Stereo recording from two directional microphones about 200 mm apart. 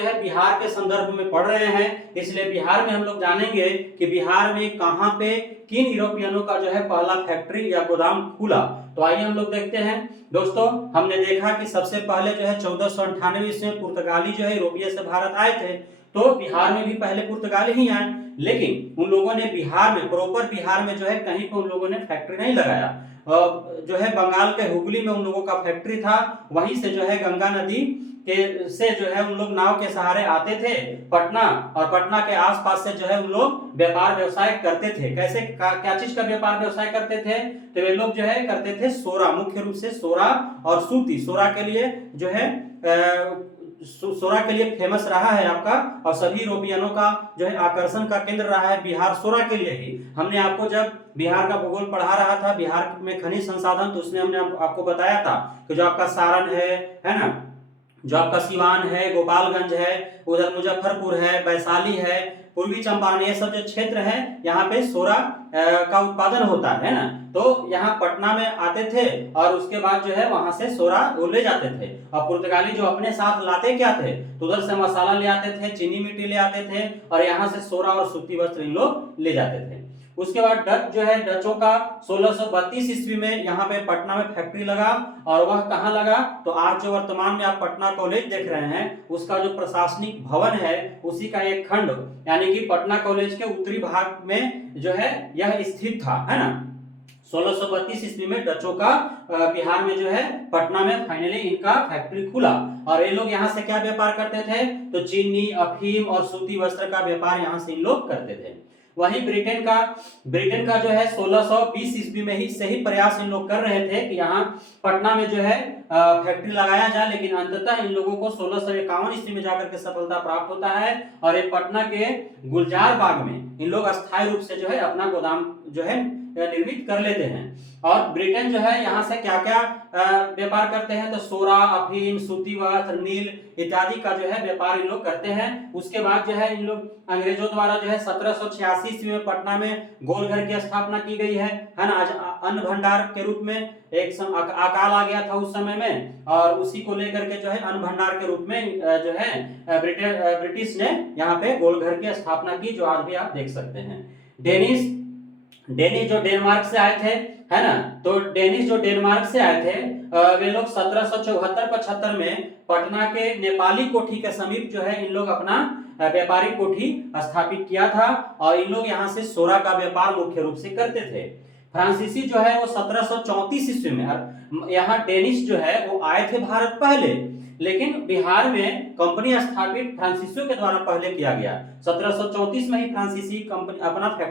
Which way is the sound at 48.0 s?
20° right (ahead or behind).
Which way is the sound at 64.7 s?
15° right (ahead or behind).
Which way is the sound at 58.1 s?
20° right (ahead or behind).